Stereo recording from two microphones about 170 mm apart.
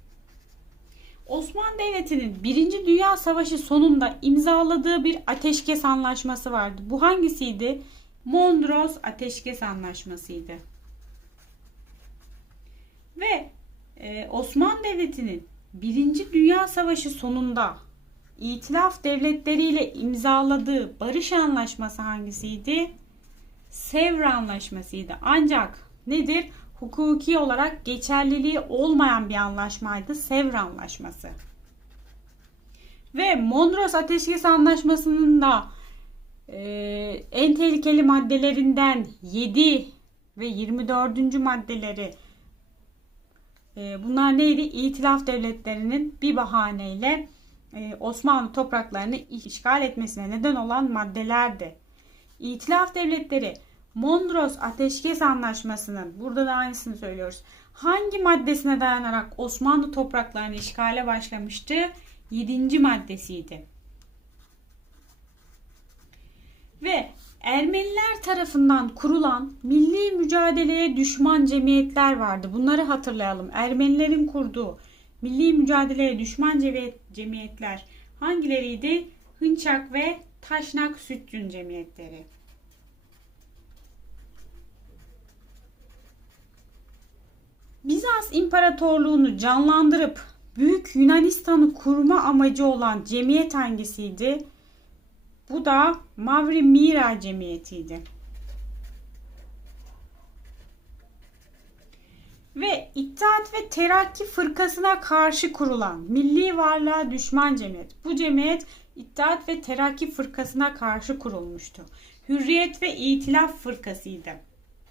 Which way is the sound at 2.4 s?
30° right (ahead or behind).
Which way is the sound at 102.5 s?
30° right (ahead or behind).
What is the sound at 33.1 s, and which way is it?
Speech, 35° right (ahead or behind).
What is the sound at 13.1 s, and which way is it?
A woman's voice, 55° right (ahead or behind).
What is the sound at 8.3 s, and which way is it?
A woman's voice, 55° right (ahead or behind).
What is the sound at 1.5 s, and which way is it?
A woman's voice, 50° right (ahead or behind).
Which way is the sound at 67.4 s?
40° right (ahead or behind).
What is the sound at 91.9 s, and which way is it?
Speech, 25° right (ahead or behind).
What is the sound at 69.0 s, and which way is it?
A woman's voice, 25° right (ahead or behind).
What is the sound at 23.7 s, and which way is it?
Speech, 40° right (ahead or behind).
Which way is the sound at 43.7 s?
30° right (ahead or behind).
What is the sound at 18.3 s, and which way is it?
Speech, 15° right (ahead or behind).